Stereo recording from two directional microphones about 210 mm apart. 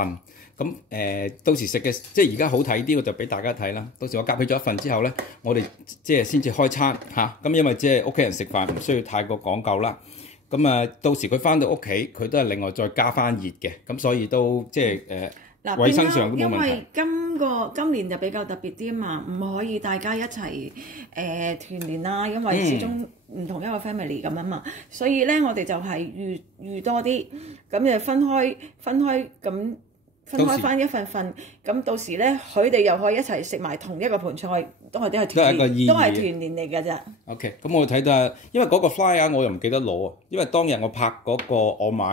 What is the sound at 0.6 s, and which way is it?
Speech, 45° left (ahead or behind).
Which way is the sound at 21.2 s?
35° right (ahead or behind).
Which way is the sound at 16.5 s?
35° right (ahead or behind).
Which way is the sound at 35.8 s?
30° right (ahead or behind).